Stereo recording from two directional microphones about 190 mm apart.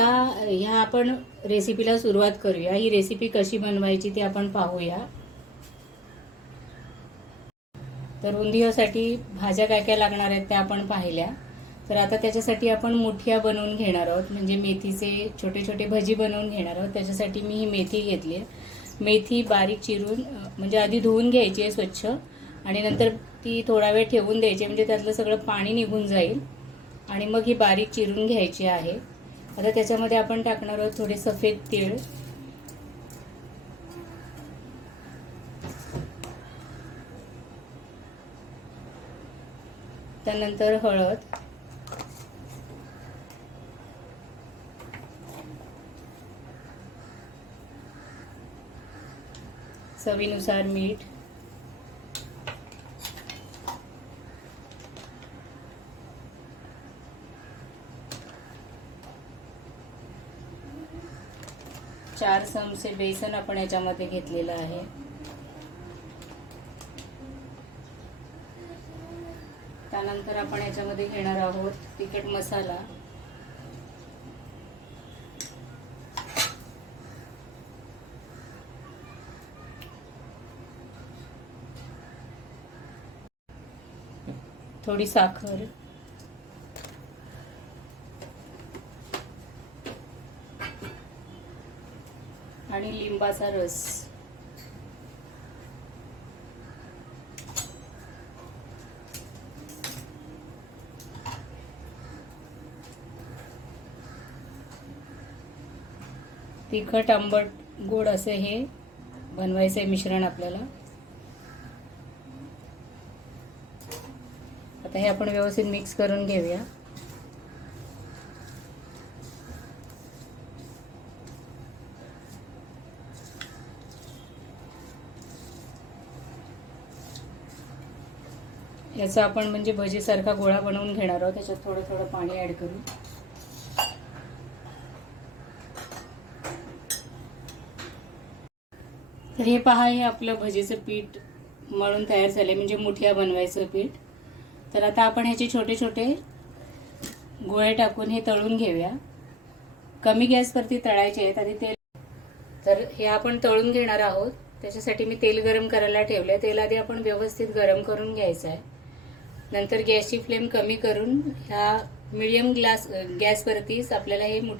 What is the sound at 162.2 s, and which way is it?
A woman's voice, 55° left (ahead or behind).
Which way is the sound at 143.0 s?
40° left (ahead or behind).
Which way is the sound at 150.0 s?
35° left (ahead or behind).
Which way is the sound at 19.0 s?
30° left (ahead or behind).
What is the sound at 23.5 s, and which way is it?
A woman's voice, 35° left (ahead or behind).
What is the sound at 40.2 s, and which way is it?
A woman's voice, 35° left (ahead or behind).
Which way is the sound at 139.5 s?
35° left (ahead or behind).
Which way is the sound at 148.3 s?
35° left (ahead or behind).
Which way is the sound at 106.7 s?
35° left (ahead or behind).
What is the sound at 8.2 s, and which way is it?
A woman's voice, 35° left (ahead or behind).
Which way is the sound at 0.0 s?
35° left (ahead or behind).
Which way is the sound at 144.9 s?
35° left (ahead or behind).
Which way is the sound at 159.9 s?
55° left (ahead or behind).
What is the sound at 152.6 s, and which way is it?
A woman's voice, 50° left (ahead or behind).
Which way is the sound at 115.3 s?
15° left (ahead or behind).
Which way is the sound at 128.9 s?
35° left (ahead or behind).